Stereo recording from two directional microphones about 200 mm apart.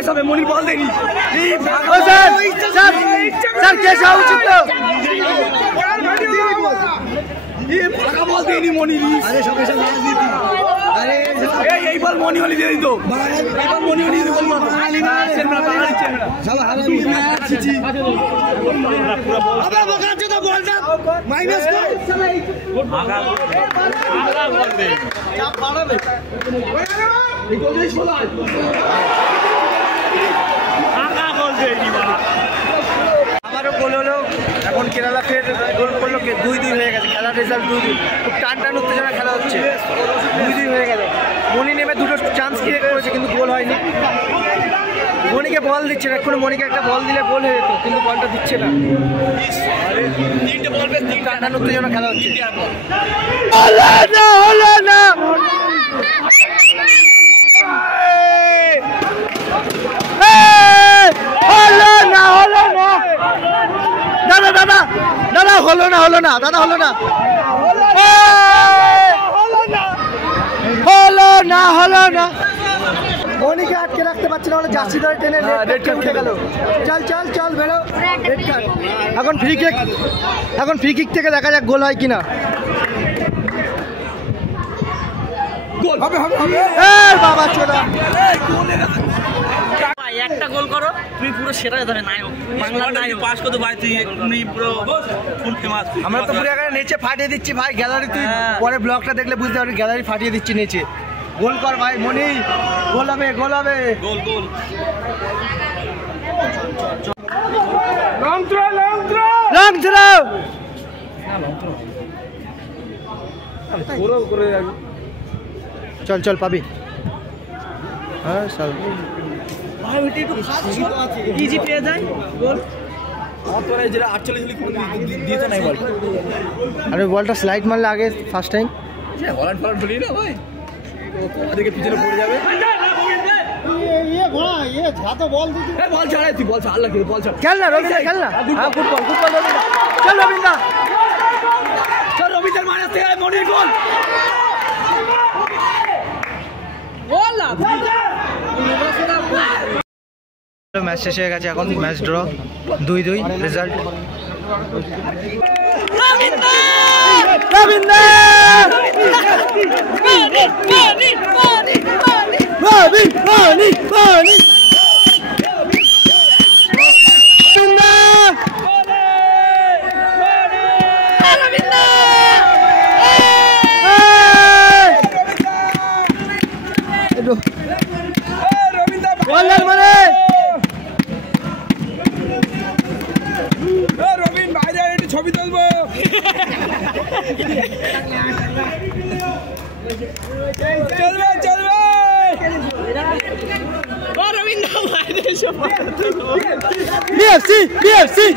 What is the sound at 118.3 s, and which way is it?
Speech, 5° right (ahead or behind).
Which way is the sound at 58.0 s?
30° left (ahead or behind).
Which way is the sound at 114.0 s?
65° left (ahead or behind).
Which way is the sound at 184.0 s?
35° right (ahead or behind).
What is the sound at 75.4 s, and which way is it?
Speech, 10° right (ahead or behind).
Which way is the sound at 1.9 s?
5° right (ahead or behind).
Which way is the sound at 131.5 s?
55° left (ahead or behind).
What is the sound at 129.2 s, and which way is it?
Speech, 50° left (ahead or behind).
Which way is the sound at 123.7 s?
40° left (ahead or behind).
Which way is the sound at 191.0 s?
35° right (ahead or behind).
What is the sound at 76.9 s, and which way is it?
A woman's voice, 20° left (ahead or behind).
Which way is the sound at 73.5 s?
20° left (ahead or behind).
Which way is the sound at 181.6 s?
45° left (ahead or behind).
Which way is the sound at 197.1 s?
20° right (ahead or behind).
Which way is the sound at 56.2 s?
25° right (ahead or behind).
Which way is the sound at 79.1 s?
5° right (ahead or behind).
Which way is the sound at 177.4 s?
55° left (ahead or behind).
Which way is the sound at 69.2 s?
30° right (ahead or behind).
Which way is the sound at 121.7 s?
50° right (ahead or behind).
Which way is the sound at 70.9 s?
20° left (ahead or behind).